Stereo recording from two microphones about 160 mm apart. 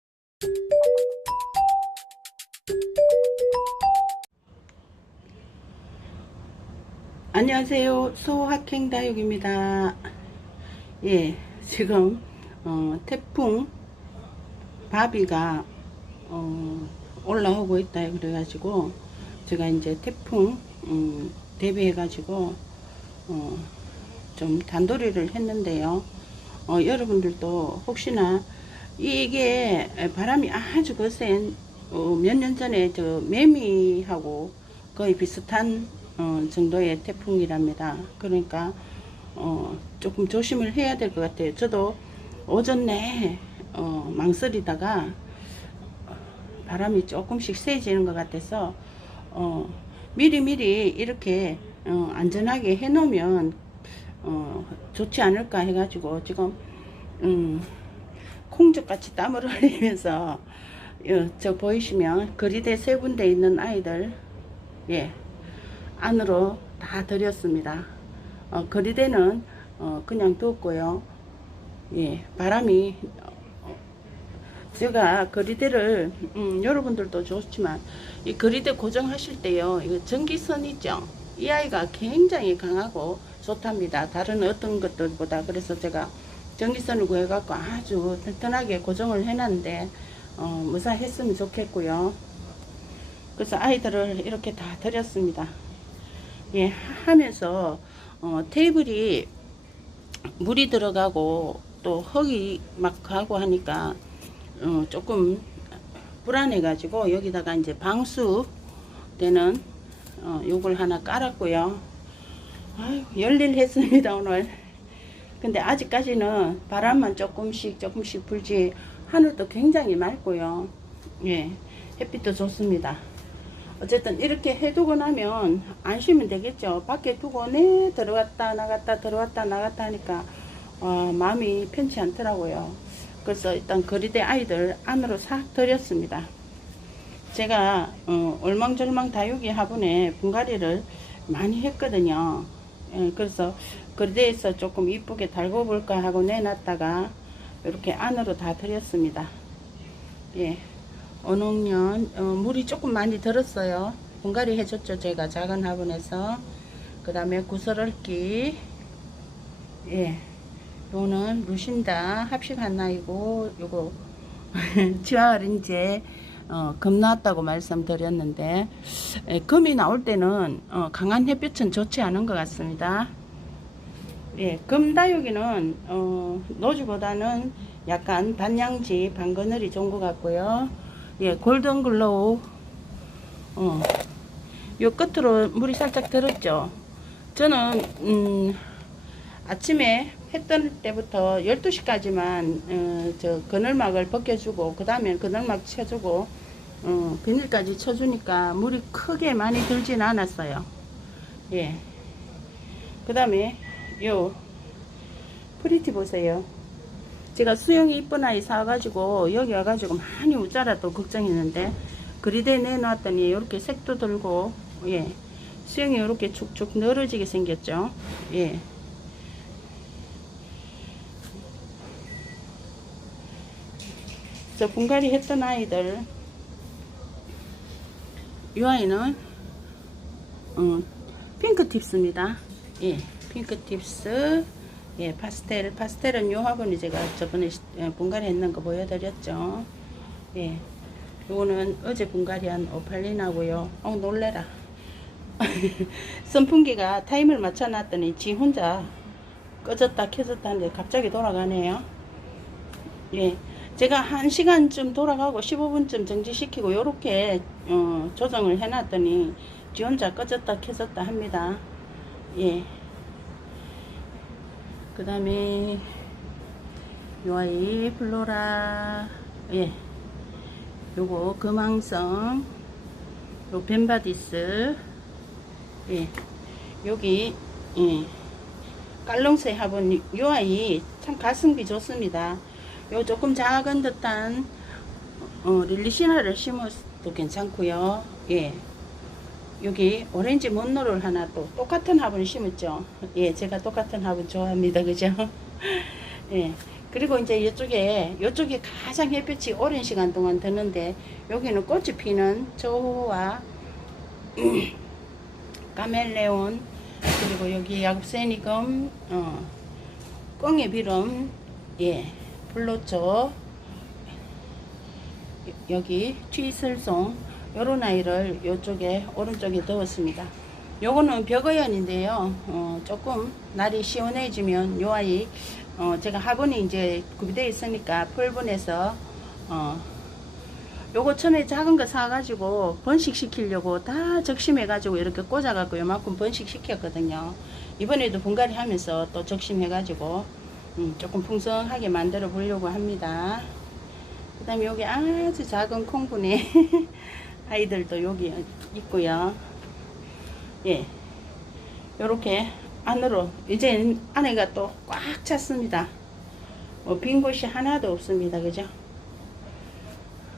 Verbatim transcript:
안녕하세요. 소확행다육입니다. 예, 지금 어, 태풍 바비가 어, 올라오고 있다 그래가지고 제가 이제 태풍 음, 대비해가지고 어, 좀 단도리를 했는데요. 어, 여러분들도 혹시나 이게 바람이 아주 거센 어, 몇 년 전에 저 매미하고 거의 비슷한 어, 정도의 태풍이랍니다. 그러니까 어, 조금 조심을 해야 될 것 같아요. 저도 오전 내에 어, 망설이다가 바람이 조금씩 세지는 것 같아서 어, 미리미리 이렇게 어, 안전하게 해 놓으면 어, 좋지 않을까 해가지고 지금 음, 콩죽같이 땀을 흘리면서 어, 저 보이시면 거리대 세 군데 있는 아이들 예 안으로 다 들였습니다. 어, 거리대는 어, 그냥 두었고요. 예, 바람이 어, 제가 거리대를 음, 여러분들도 좋지만 이 거리대 고정하실 때요, 이거 전기선 있죠. 이 아이가 굉장히 강하고 좋답니다. 다른 어떤 것들보다. 그래서 제가 전기선을 구해갖고 아주 튼튼하게 고정을 해놨는데 어, 무사했으면 좋겠고요. 그래서 아이들을 이렇게 다 들였습니다. 예, 하면서 어, 테이블이 물이 들어가고 또 흙이 막 가고 하니까 어, 조금 불안해 가지고 여기다가 이제 방수되는 어, 요걸 하나 깔았고요. 아유, 열일했습니다 오늘. 근데 아직까지는 바람만 조금씩 조금씩 불지 하늘도 굉장히 맑고요. 예, 햇빛도 좋습니다. 어쨌든 이렇게 해두고 나면 안 쉬면 되겠죠. 밖에 두고 네 들어왔다 나갔다 들어왔다 나갔다 하니까 어, 마음이 편치 않더라고요. 그래서 일단 거리대 아이들 안으로 싹 들였습니다. 제가 어, 얼망졸망 다육이 화분에 분갈이를 많이 했거든요. 예, 그래서 거리대에서 조금 이쁘게 달고 볼까 하고 내놨다가 이렇게 안으로 다 들였습니다. 예. 어농년 어, 물이 조금 많이 들었어요. 분갈이 해줬죠 제가 작은 화분에서. 그 다음에 구설얽기, 예, 요는 루신다 합식 하나이고 요거 치아어린제 어, 검 나왔다고 말씀드렸는데 에, 검이 나올 때는 어, 강한 햇볕은 좋지 않은 것 같습니다. 예, 검다육이는 어, 노지보다는 약간 반양지 반그늘이 좋은 것 같고요. 예, 골든글로우 어, 요 끝으로 물이 살짝 들었죠. 저는 음, 아침에 해 뜰 때부터 열두 시까지만 어, 저 그늘막을 벗겨주고 그 다음에 그늘막 쳐주고 어, 비닐까지 쳐주니까 물이 크게 많이 들진 않았어요. 예. 그 다음에 요 프리티 보세요. 제가 수영이 이쁜 아이 사가지고 여기 와가지고 많이 웃자라 또 걱정했는데 그리대에 내놨더니 이렇게 색도 들고 예 수영이 이렇게 축축 늘어지게 생겼죠. 예. 저 분갈이 했던 아이들 이 아이는 어, 핑크 팁스입니다. 예, 핑크 팁스. 예, 파스텔. 파스텔은 요 화분이 제가 저번에 분갈이 했는 거 보여드렸죠. 예, 요거는 어제 분갈이한 오팔린하고요. 어, 놀래라. 선풍기가 타임을 맞춰놨더니 지 혼자 꺼졌다 켜졌다 하는데 갑자기 돌아가네요. 예, 제가 한 시간쯤 돌아가고 십오 분쯤 정지시키고 요렇게 어, 조정을 해놨더니 지 혼자 꺼졌다 켜졌다 합니다. 예. 그 다음에 요 아이 플로라. 예. 요거 금황성. 요 벤바디스. 예. 여기 예. 깔롱새 화분. 요 아이 참 가성비 좋습니다. 요 조금 작은 듯한 어, 릴리시나를 심어도 괜찮고요. 예. 여기 오렌지 먼로를 하나 또 똑같은 화분을 심었죠. 예, 제가 똑같은 화분 좋아합니다. 그죠? 예. 그리고 이제 이쪽에, 이쪽에 가장 햇볕이 오랜 시간 동안 드는데, 여기는 꽃이 피는 조호와 카멜레온, 그리고 여기 야굽세니금, 어, 꽁의 비름, 예, 블로초, 여기 취슬송, 요런 아이를 요쪽에 오른쪽에 넣었습니다. 요거는 벽어연인데요. 어, 조금 날이 시원해지면 요 아이 어, 제가 화분이 이제 구비되어 있으니까 풀분해서 어, 요거 전에 작은 거 사가지고 번식시키려고 다 적심해가지고 이렇게 꽂아갖고 요만큼 번식시켰거든요. 이번에도 분갈이 하면서 또 적심해가지고 음, 조금 풍성하게 만들어 보려고 합니다. 그 다음에 여기 아주 작은 콩분에 아이들도 여기 있고요. 예, 요렇게 안으로 이제 안에가 또 꽉 찼습니다. 뭐 빈 곳이 하나도 없습니다. 그죠?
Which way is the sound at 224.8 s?
5° left (ahead or behind).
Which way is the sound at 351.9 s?
5° left (ahead or behind).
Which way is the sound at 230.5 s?
25° right (ahead or behind).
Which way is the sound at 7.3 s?
10° left (ahead or behind).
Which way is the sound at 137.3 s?
5° left (ahead or behind).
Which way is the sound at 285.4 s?
15° left (ahead or behind).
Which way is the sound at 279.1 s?
5° left (ahead or behind).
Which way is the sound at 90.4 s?
15° left (ahead or behind).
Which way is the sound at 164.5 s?
5° left (ahead or behind).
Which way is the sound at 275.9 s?
5° left (ahead or behind).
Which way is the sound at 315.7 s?
10° left (ahead or behind).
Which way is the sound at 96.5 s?
5° left (ahead or behind).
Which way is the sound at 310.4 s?
Centre (ahead or behind).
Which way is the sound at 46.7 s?
10° left (ahead or behind).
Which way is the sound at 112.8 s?
10° left (ahead or behind).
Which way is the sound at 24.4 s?
Centre (ahead or behind).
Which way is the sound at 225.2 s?
5° left (ahead or behind).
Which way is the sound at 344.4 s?
10° left (ahead or behind).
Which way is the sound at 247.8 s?
5° left (ahead or behind).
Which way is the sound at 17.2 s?
5° left (ahead or behind).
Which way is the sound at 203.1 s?
10° left (ahead or behind).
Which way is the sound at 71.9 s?
10° left (ahead or behind).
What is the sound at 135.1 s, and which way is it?
A woman's voice, 10° left (ahead or behind).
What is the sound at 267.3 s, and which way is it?
A woman's voice, 15° left (ahead or behind).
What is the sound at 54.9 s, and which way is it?
A woman's voice, 10° left (ahead or behind).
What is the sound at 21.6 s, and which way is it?
Speech, 5° left (ahead or behind).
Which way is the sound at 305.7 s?
5° left (ahead or behind).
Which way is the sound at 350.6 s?
10° left (ahead or behind).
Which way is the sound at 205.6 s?
15° left (ahead or behind).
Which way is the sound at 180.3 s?
10° left (ahead or behind).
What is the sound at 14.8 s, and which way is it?
Speech, 5° left (ahead or behind).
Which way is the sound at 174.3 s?
10° left (ahead or behind).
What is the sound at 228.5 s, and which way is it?
A woman's voice, centre (ahead or behind).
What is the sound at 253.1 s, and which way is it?
A woman's voice, 10° left (ahead or behind).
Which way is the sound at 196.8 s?
20° left (ahead or behind).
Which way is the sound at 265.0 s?
10° left (ahead or behind).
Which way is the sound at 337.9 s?
Centre (ahead or behind).